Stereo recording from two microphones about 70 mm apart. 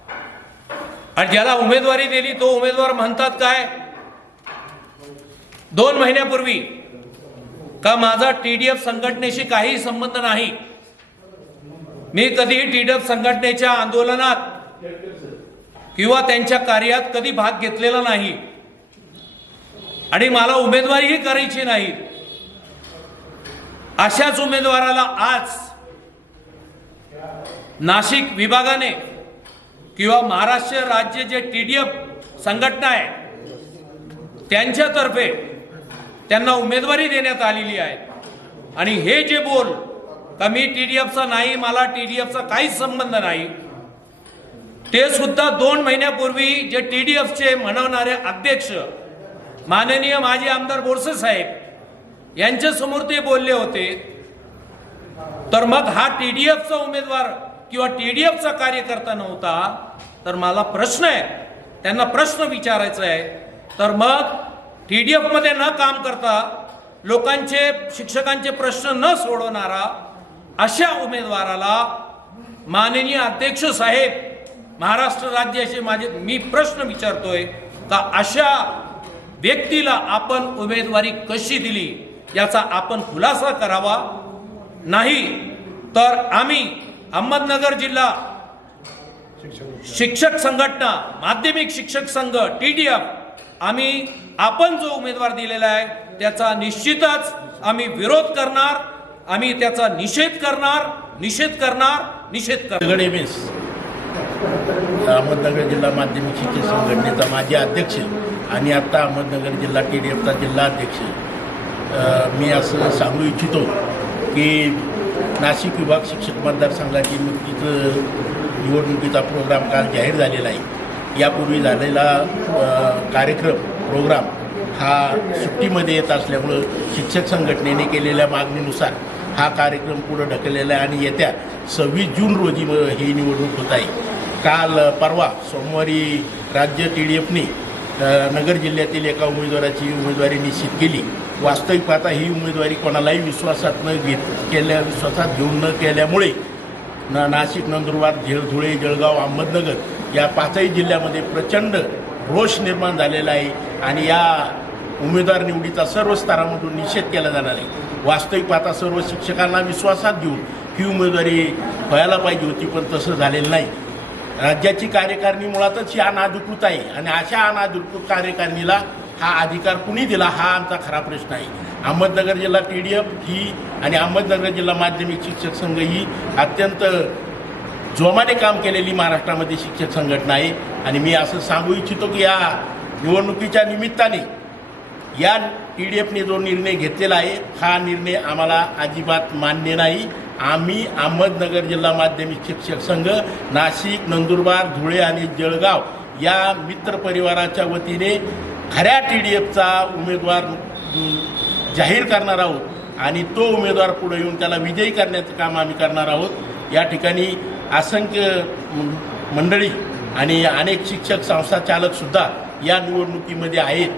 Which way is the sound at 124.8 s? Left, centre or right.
Centre.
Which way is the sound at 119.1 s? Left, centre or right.
Centre.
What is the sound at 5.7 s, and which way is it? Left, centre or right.
A man's voice, centre.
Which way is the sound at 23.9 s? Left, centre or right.
Centre.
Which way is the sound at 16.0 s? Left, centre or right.
Centre.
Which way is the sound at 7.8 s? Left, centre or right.
Centre.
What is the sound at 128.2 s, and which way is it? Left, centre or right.
A man's voice, centre.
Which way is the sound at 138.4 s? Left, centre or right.
Centre.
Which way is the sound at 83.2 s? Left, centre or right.
Centre.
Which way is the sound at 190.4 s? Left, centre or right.
Centre.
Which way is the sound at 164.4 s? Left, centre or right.
Centre.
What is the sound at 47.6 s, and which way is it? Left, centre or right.
A man's voice, centre.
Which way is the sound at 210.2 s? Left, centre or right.
Centre.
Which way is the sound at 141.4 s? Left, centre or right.
Centre.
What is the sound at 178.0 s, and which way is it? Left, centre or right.
A man's voice, centre.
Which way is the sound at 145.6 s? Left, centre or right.
Right.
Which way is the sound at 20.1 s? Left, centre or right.
Centre.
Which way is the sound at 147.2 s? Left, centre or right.
Centre.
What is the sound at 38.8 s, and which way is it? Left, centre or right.
A man's voice, right.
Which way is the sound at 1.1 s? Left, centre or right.
Centre.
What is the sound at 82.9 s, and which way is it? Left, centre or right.
A man's voice, left.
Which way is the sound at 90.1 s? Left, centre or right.
Centre.